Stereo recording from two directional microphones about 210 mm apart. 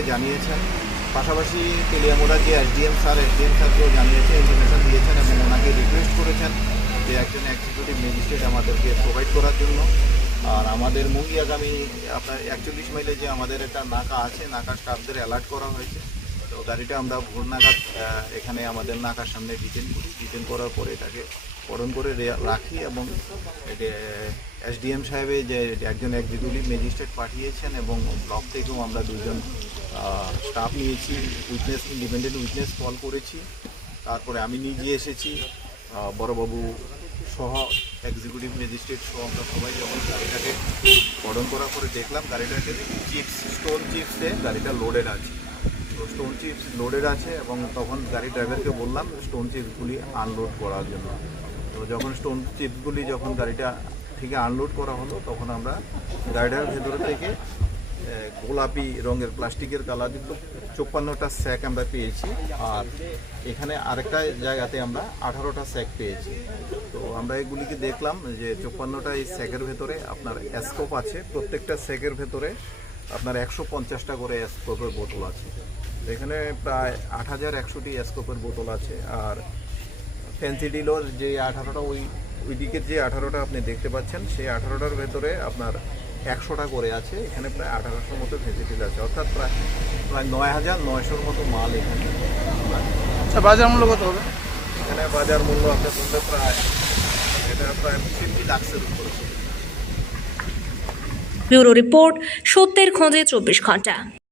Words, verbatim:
জানিয়েছেন। পাশাপাশি তেলিয়ামুড়ার যে এসডিএম স্যার এসডিএম স্যারকেও জানিয়েছেন, ইনফরমেশন দিয়েছেন এবং ওনাকে রিকোয়েস্ট করেছেন যে একজন এক্সিকিউটিভ ম্যাজিস্ট্রেট আমাদেরকে প্রোভাইড করার জন্য। আর আমাদের মুঙ্গিয়াগামী আপনার একচল্লিশ মাইলে যে আমাদের একটা নাকা আছে, নাকা স্টাফদের অ্যালার্ট করা হয়েছে। তো গাড়িটা আমরা ভোর নাগাদ এখানে আমাদের নাকার সামনে ডিটেন করি। ডিটেন করার পরে তাকে পরণ করে রাখি এবং এসডিএম সাহেবে যে একজন এক্সিকিউটিভ ম্যাজিস্ট্রেট পাঠিয়েছেন এবং ব্লক থেকেও আমরা দুজন স্টাফ নিয়েছি, উইটনেস ইন্ডিপেন্ডেন্ট উইটনেস কল করেছি। তারপরে আমি নিজে এসেছি, বড়বাবু সহ এক্সিকিউটিভ ম্যাজিস্ট্রেট সহ আমরা সবাই যখন গাড়িটাকে পরণ করার পরে দেখলাম গাড়িটাকে চিপস স্টোন চিপসে গাড়িটা লোডেড আছে। তো স্টোন চিপস লোডেড আছে এবং তখন গাড়ি ড্রাইভারকে বললাম স্টোন চিপসগুলি আনলোড করার জন্য। তো যখন স্টোন চিপসগুলি যখন গাড়িটা থেকে আনলোড করা হলো তখন আমরা গাড়িটার ভেতর থেকে গোলাপি রঙের প্লাস্টিকের কালারযুক্ত চৌপান্নটা স্যাক আমরা পেয়েছি। আর এখানে আরেকটা জায়গাতে আমরা আঠারোটা স্যাক পেয়েছি। তো আমরা এগুলিকে দেখলাম যে চৌপান্নটা এই স্যাকের ভেতরে আপনার স্কোপ আছে, প্রত্যেকটা স্যাকের ভেতরে আপনার একশো পঞ্চাশটা করে স্কোপের বোতল আছে। এখানে প্রায় আট হাজার একশোটি স্কোপের বোতল আছে। আর ফেন্সিডিলোর যে আঠারোটা ওই ওই দিকের যে আঠারোটা আপনি দেখতে পাচ্ছেন সেই আঠারোটার ভেতরে আপনার একশোটা করে আছে। এখানে প্রায় আঠারোশোর মতো ফেন্সিডিল আছে, অর্থাৎ প্রায় প্রায় নয় হাজার নয়শোর মতো মাল এখানে। আচ্ছা, বাজার মূল্য কত হবে? এখানে বাজার মূল্য আপনার বলতে প্রায় এটা প্রায় ফিফটি লাখসের উপরে। ব্যুরো রিপোর্ট, সত্যের খোঁজে চব্বিশ ঘন্টা।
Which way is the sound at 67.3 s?
15° left (ahead or behind).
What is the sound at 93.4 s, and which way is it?
Speech, centre (ahead or behind).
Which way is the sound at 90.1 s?
15° left (ahead or behind).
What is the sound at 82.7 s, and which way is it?
Speech, 10° left (ahead or behind).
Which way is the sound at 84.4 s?
10° left (ahead or behind).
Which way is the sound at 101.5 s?
10° left (ahead or behind).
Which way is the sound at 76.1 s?
10° left (ahead or behind).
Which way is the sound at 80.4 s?
10° left (ahead or behind).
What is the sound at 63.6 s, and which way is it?
Speech, 15° left (ahead or behind).